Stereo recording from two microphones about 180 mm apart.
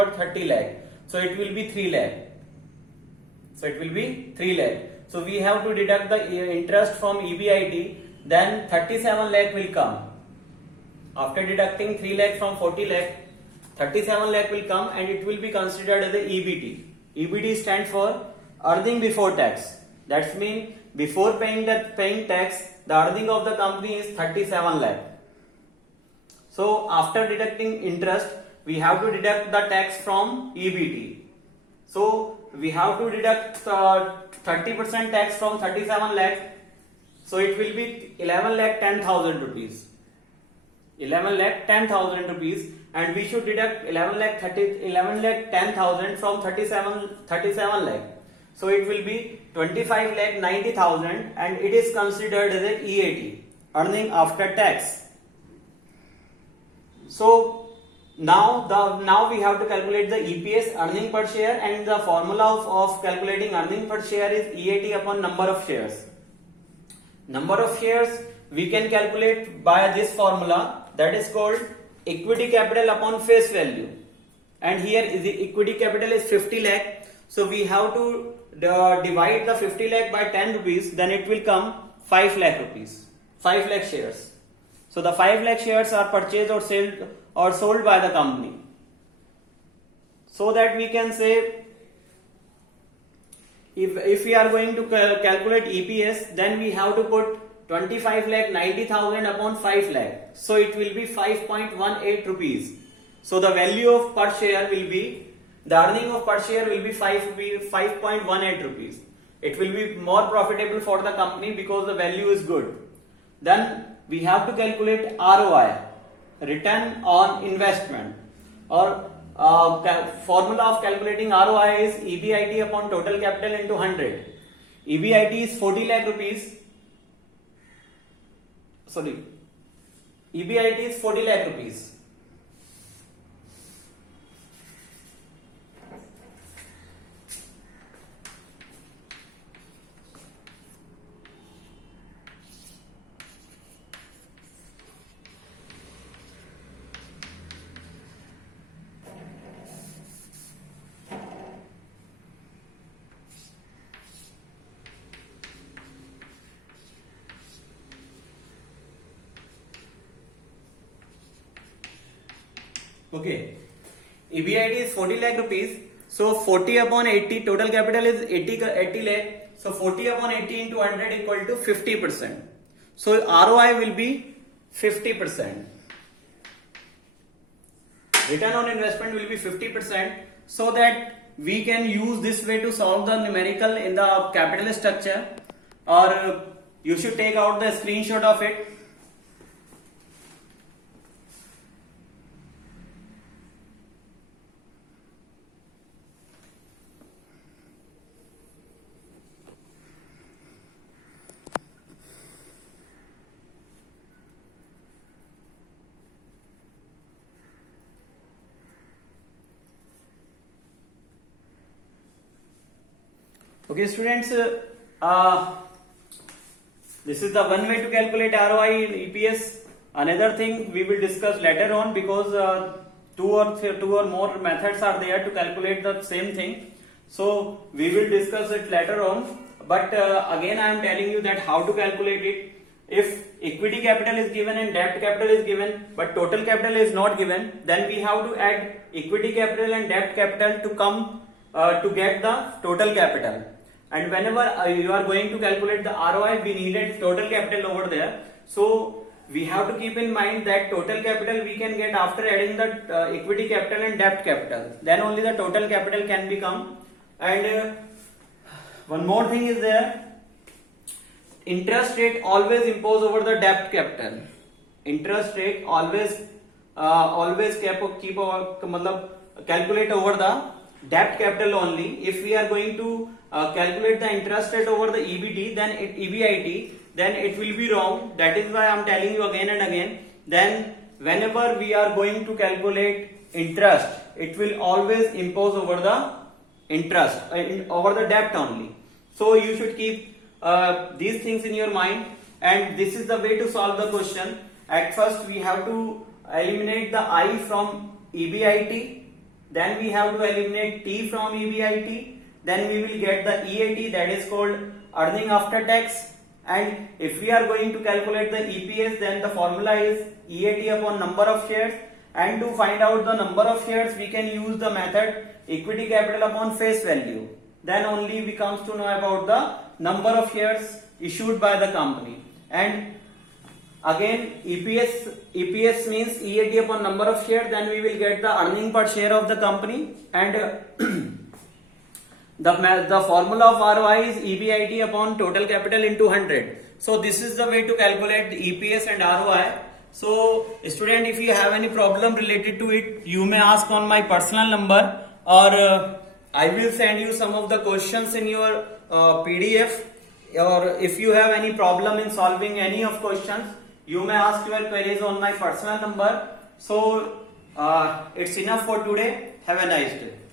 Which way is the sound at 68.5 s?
30° right (ahead or behind).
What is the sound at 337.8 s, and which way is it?
Speech, 60° left (ahead or behind).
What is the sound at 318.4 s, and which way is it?
A man's voice, 10° left (ahead or behind).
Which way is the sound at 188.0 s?
45° right (ahead or behind).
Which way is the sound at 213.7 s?
45° right (ahead or behind).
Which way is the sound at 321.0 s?
25° left (ahead or behind).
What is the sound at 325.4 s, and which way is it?
A man's voice, 25° left (ahead or behind).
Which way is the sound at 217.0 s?
35° left (ahead or behind).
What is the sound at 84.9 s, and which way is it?
Speech, 30° right (ahead or behind).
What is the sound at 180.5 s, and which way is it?
Speech, 55° right (ahead or behind).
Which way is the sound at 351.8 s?
20° left (ahead or behind).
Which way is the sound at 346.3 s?
65° left (ahead or behind).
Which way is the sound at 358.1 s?
20° left (ahead or behind).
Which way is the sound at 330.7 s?
20° left (ahead or behind).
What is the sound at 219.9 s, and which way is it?
A man's voice, 35° left (ahead or behind).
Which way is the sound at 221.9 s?
20° left (ahead or behind).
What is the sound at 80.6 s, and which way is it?
Speech, 40° right (ahead or behind).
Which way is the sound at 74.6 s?
40° right (ahead or behind).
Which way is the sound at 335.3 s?
65° left (ahead or behind).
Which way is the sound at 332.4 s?
20° left (ahead or behind).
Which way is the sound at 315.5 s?
10° left (ahead or behind).